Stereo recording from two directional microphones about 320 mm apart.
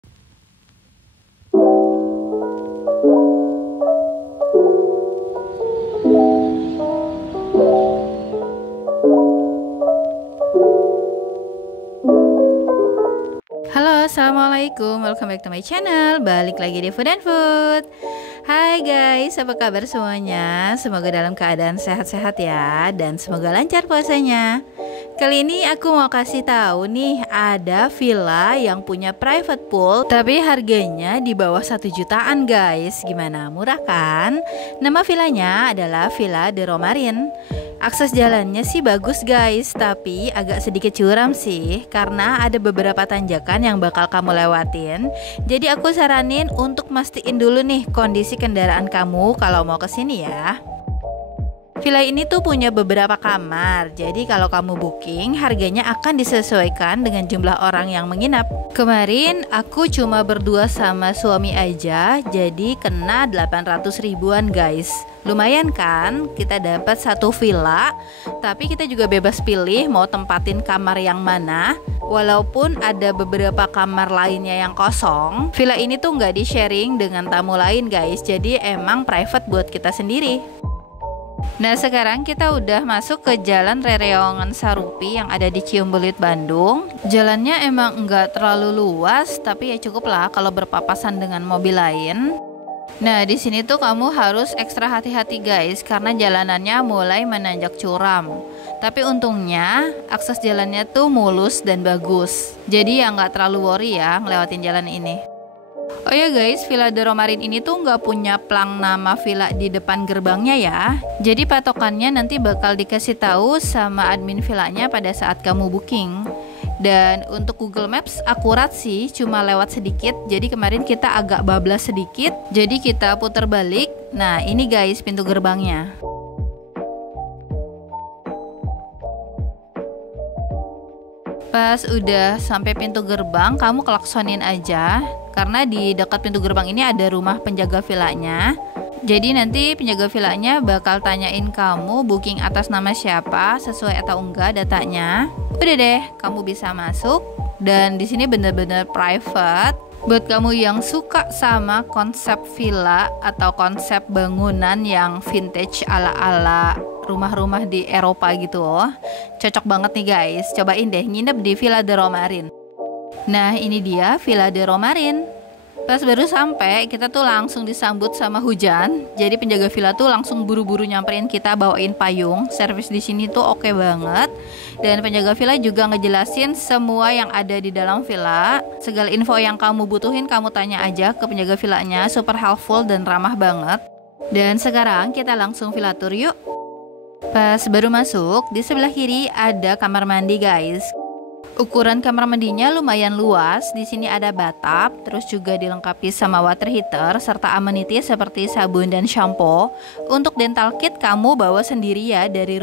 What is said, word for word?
Halo, assalamualaikum, welcome back to my channel. Balik lagi di Food and Food. Hai guys, apa kabar semuanya? Semoga dalam keadaan sehat-sehat ya, dan semoga lancar puasanya. Kali ini aku mau kasih tahu nih, ada villa yang punya private pool tapi harganya di bawah satu jutaan guys. Gimana, murah kan? Nama villanya adalah Villa de Romarin. Akses jalannya sih bagus guys, tapi agak sedikit curam sih karena ada beberapa tanjakan yang bakal kamu lewatin. Jadi aku saranin untuk mastiin dulu nih kondisi kendaraan kamu kalau mau kesini ya. Villa ini tuh punya beberapa kamar, jadi kalau kamu booking harganya akan disesuaikan dengan jumlah orang yang menginap. Kemarin aku cuma berdua sama suami aja, jadi kena delapan ratus ribuan guys. Lumayan kan, kita dapat satu villa, tapi kita juga bebas pilih mau tempatin kamar yang mana. Walaupun ada beberapa kamar lainnya yang kosong, villa ini tuh nggak di sharing dengan tamu lain guys, jadi emang private buat kita sendiri. Nah sekarang kita udah masuk ke Jalan Rereongan Sarupi yang ada di Ciumbelit, Bandung. Jalannya emang nggak terlalu luas, tapi ya cukup lah kalau berpapasan dengan mobil lain. Nah di sini tuh kamu harus ekstra hati-hati guys, karena jalanannya mulai menanjak curam. Tapi untungnya akses jalannya tuh mulus dan bagus, jadi ya nggak terlalu worry ya ngelewatin jalan ini. Oh ya guys, Villa de Romarin ini tuh nggak punya plang nama villa di depan gerbangnya ya. Jadi patokannya nanti bakal dikasih tahu sama admin villanya pada saat kamu booking. Dan untuk Google Maps akurat sih, cuma lewat sedikit. Jadi kemarin kita agak bablas sedikit, jadi kita putar balik. Nah ini guys pintu gerbangnya. Pas udah sampai pintu gerbang, kamu klaksonin aja, karena di dekat pintu gerbang ini ada rumah penjaga villanya. Jadi nanti penjaga villanya bakal tanyain kamu booking atas nama siapa, sesuai atau enggak datanya. Udah deh, kamu bisa masuk. Dan di sini bener-bener private. Buat kamu yang suka sama konsep villa atau konsep bangunan yang vintage ala-ala rumah-rumah di Eropa gitu, cocok banget nih guys. Cobain deh nginep di Villa de Romarin. Nah ini dia Villa de Romarin. Pas baru sampai, kita tuh langsung disambut sama hujan. Jadi penjaga villa tuh langsung buru-buru nyamperin kita bawain payung. Servis di sini tuh oke banget. Dan penjaga villa juga ngejelasin semua yang ada di dalam villa. Segala info yang kamu butuhin kamu tanya aja ke penjaga villanya. Super helpful dan ramah banget. Dan sekarang kita langsung villa tour yuk. Pas baru masuk, di sebelah kiri ada kamar mandi guys. Ukuran kamar mandinya lumayan luas. Di sini ada bathtub, terus juga dilengkapi sama water heater serta amenities seperti sabun dan shampoo. Untuk dental kit kamu bawa sendiri ya dari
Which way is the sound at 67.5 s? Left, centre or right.
Left.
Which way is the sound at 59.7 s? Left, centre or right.
Left.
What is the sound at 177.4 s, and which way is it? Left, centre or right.
A woman's voice, left.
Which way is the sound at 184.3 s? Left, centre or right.
Left.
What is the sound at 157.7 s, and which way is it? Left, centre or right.
A woman's voice, left.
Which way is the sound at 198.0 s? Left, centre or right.
Left.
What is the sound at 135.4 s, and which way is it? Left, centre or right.
Speech, left.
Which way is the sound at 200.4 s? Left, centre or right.
Left.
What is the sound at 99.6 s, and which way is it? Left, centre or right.
A woman's voice, left.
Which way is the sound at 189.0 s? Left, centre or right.
Left.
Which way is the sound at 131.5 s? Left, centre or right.
Left.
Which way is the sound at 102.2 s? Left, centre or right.
Left.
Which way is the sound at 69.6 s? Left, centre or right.
Left.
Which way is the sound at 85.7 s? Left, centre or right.
Left.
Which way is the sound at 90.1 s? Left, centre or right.
Left.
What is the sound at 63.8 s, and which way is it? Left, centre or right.
A woman's voice, left.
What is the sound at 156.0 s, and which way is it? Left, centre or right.
Speech, left.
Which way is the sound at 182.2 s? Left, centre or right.
Left.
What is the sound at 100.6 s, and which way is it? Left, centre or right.
Speech, left.